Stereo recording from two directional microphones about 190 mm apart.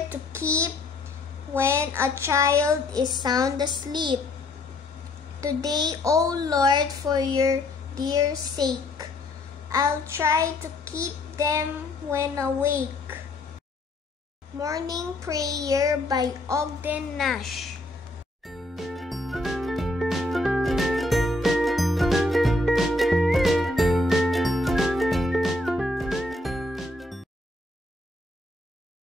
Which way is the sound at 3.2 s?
20° right (ahead or behind).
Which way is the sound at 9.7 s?
15° right (ahead or behind).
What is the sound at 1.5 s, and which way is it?
Child singing, 15° right (ahead or behind).